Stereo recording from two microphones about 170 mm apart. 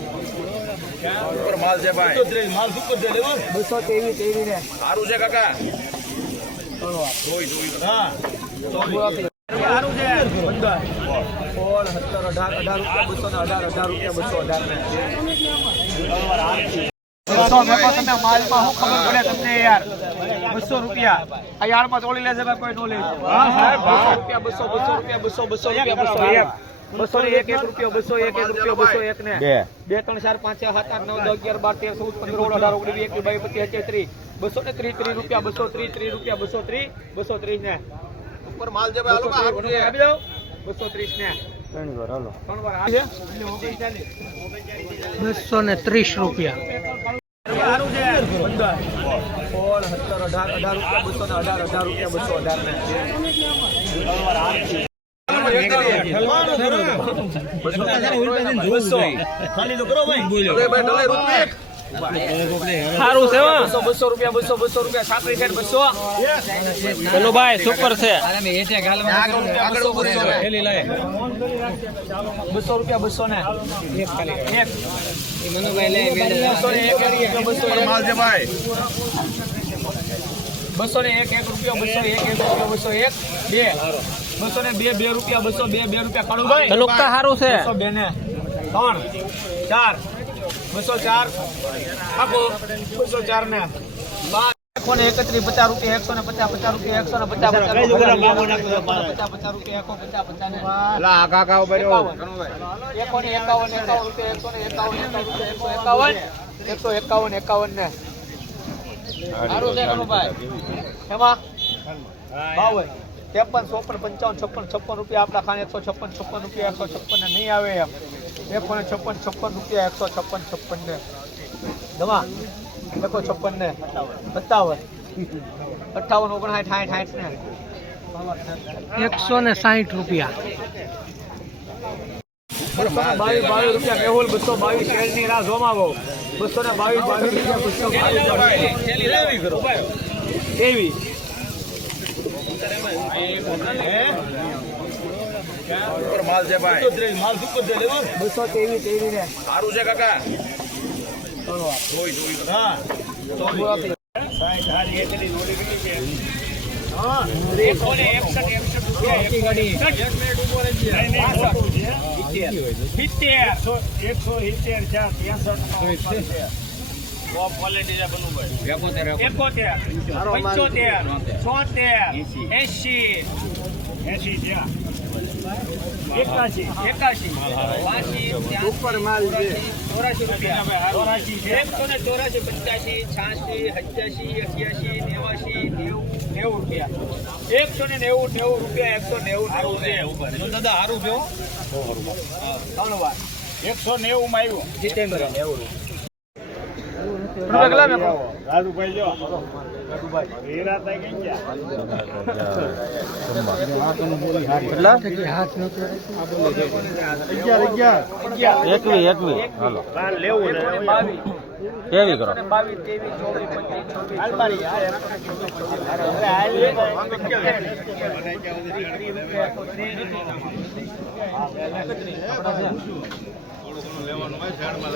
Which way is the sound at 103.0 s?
25° left (ahead or behind).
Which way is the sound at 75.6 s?
70° left (ahead or behind).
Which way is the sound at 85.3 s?
25° left (ahead or behind).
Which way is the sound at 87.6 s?
30° left (ahead or behind).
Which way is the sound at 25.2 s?
40° left (ahead or behind).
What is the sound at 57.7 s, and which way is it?
Speech, 75° left (ahead or behind).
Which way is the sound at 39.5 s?
70° left (ahead or behind).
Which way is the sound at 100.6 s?
25° right (ahead or behind).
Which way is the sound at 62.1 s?
55° left (ahead or behind).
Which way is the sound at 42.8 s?
40° left (ahead or behind).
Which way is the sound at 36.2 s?
45° left (ahead or behind).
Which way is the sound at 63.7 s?
20° left (ahead or behind).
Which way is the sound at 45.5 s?
Centre (ahead or behind).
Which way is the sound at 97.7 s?
50° right (ahead or behind).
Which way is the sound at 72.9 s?
35° left (ahead or behind).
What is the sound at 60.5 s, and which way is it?
Speech, 25° left (ahead or behind).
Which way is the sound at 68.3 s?
75° left (ahead or behind).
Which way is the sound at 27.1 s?
55° left (ahead or behind).